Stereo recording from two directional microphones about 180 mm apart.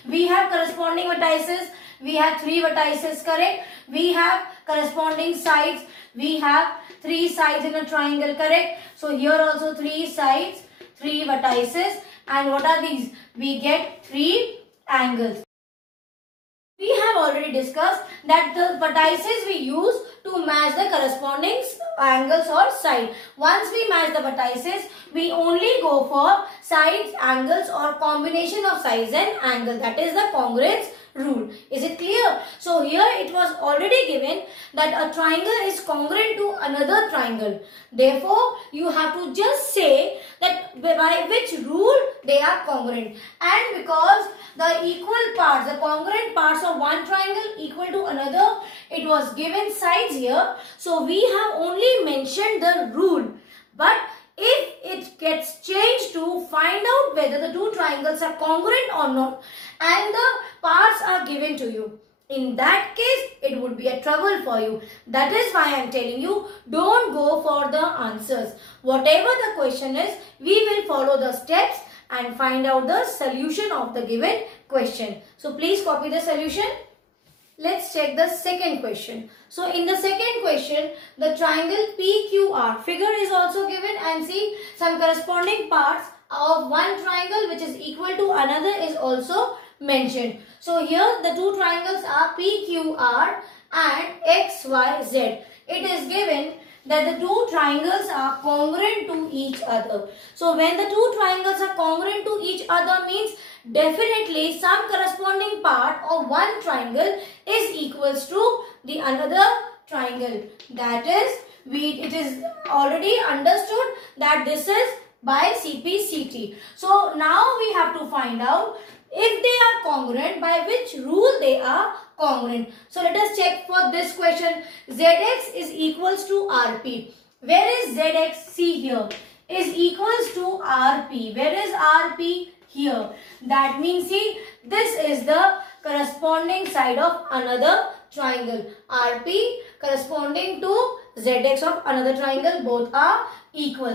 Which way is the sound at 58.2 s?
20° right (ahead or behind).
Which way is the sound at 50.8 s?
35° right (ahead or behind).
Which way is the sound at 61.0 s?
25° right (ahead or behind).